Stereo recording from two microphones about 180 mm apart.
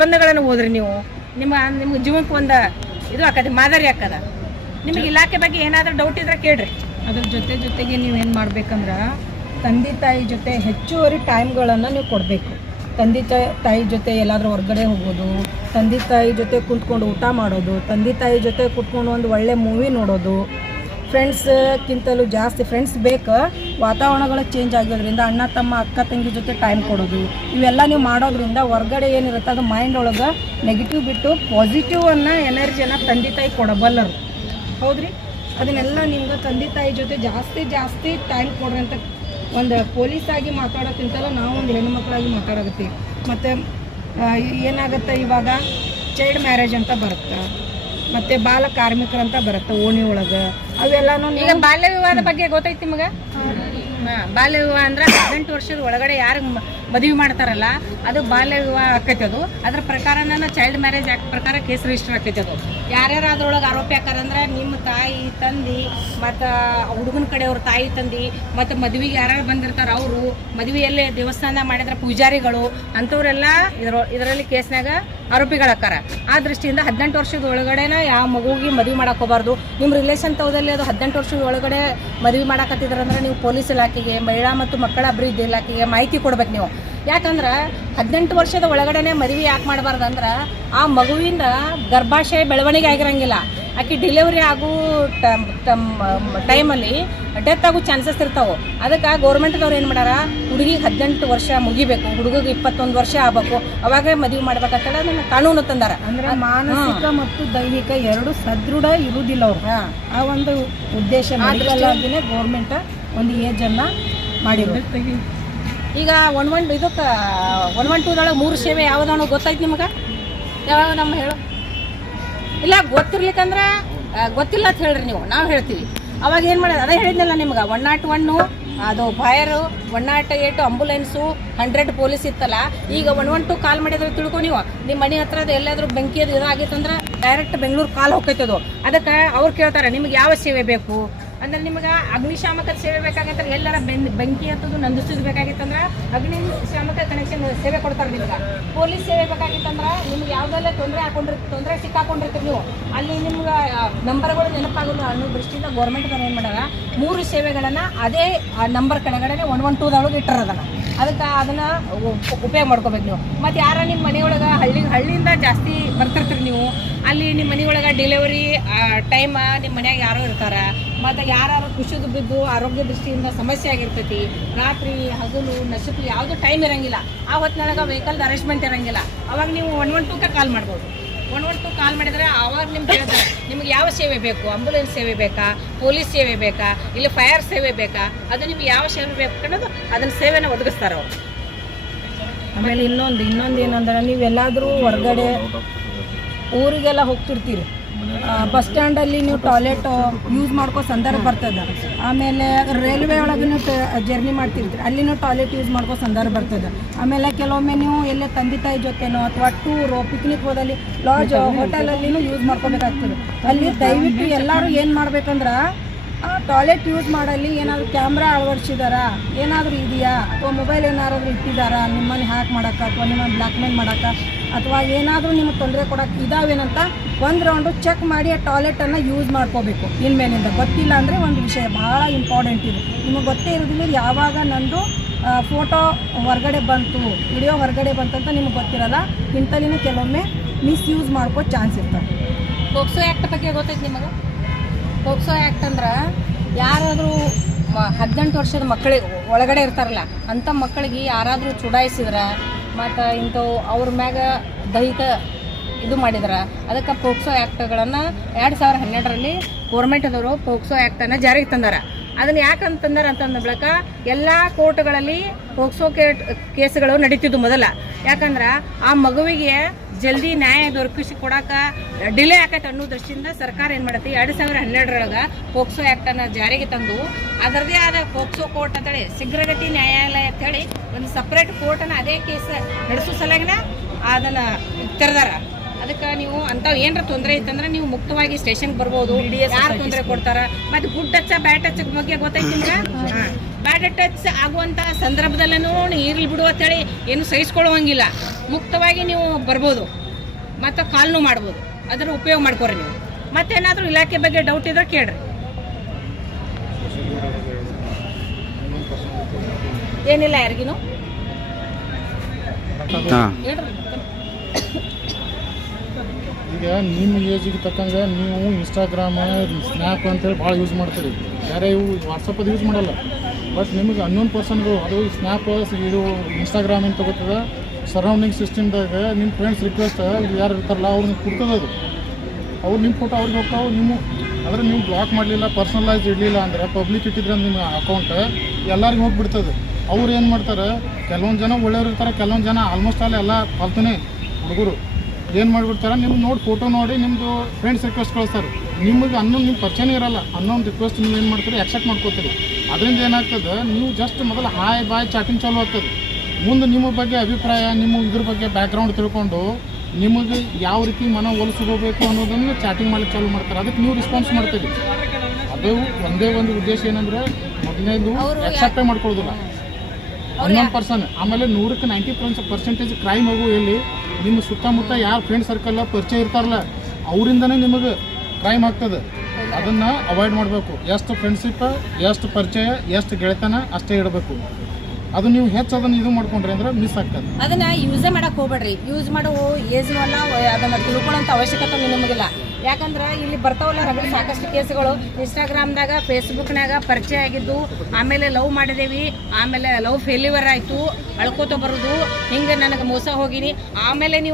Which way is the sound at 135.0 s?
25° left (ahead or behind).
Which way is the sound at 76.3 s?
70° right (ahead or behind).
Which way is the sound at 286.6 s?
60° right (ahead or behind).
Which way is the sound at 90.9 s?
5° left (ahead or behind).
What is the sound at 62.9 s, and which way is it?
A woman's voice, 50° right (ahead or behind).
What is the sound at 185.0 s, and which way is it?
Speech, 60° right (ahead or behind).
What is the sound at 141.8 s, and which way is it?
A woman's voice, 75° right (ahead or behind).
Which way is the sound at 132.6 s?
25° left (ahead or behind).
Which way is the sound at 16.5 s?
10° left (ahead or behind).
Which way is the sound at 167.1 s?
80° right.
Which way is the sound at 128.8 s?
25° left (ahead or behind).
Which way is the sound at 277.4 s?
55° right (ahead or behind).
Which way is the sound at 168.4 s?
65° right (ahead or behind).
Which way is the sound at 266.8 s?
75° right (ahead or behind).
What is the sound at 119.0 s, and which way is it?
A woman's voice, 25° left (ahead or behind).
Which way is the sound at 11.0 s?
10° right (ahead or behind).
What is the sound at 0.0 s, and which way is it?
A man's voice, 75° right (ahead or behind).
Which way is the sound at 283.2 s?
35° right (ahead or behind).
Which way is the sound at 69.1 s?
55° right (ahead or behind).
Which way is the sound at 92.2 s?
25° right (ahead or behind).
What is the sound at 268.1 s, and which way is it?
A woman's voice, 65° right (ahead or behind).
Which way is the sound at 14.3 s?
30° right (ahead or behind).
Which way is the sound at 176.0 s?
30° right (ahead or behind).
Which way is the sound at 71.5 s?
90° right.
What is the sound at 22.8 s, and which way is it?
Speech, 10° left (ahead or behind).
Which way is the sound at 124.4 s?
25° left (ahead or behind).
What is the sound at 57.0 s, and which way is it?
Speech, 80° right.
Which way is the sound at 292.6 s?
60° right (ahead or behind).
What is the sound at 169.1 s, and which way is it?
A woman's voice, 55° right (ahead or behind).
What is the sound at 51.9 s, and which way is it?
A woman's voice, 65° right (ahead or behind).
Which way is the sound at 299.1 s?
70° right (ahead or behind).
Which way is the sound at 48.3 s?
80° right.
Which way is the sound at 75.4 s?
80° right.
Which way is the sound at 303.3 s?
90° right.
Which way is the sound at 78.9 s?
25° right (ahead or behind).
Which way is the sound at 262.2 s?
80° right.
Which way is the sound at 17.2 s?
5° right (ahead or behind).